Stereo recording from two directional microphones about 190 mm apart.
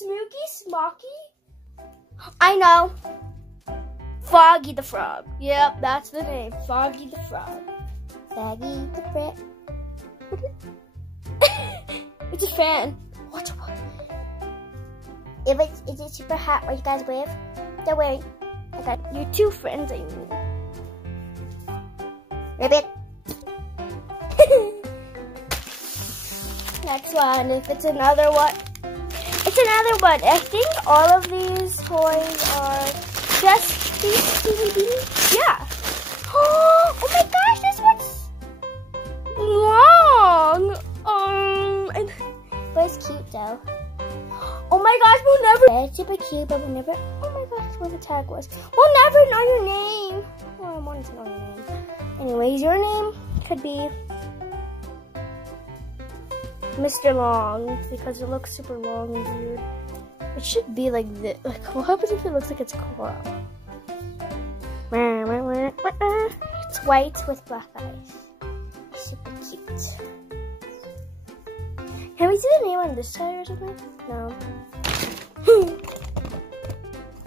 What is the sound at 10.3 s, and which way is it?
Music, 20° left (ahead or behind).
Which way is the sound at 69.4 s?
15° left (ahead or behind).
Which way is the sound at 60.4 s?
Centre (ahead or behind).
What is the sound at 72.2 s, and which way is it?
Music, 10° left (ahead or behind).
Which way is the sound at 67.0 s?
10° left (ahead or behind).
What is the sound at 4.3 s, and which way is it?
Speech, centre (ahead or behind).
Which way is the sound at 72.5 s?
20° left (ahead or behind).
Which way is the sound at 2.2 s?
Centre (ahead or behind).